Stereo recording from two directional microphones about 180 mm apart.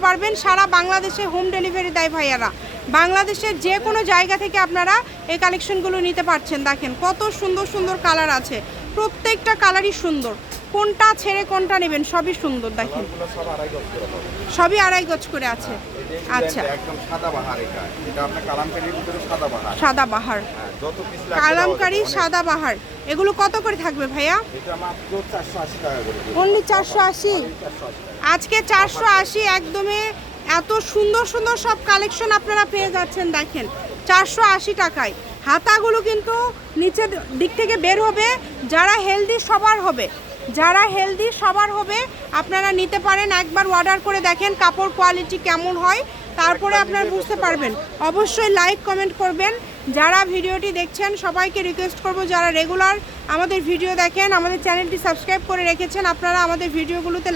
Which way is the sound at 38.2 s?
5° left (ahead or behind).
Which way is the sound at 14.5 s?
Centre (ahead or behind).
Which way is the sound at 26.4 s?
25° left (ahead or behind).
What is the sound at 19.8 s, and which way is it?
Speech, 5° left (ahead or behind).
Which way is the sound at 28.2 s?
Centre (ahead or behind).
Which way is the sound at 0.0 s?
Centre (ahead or behind).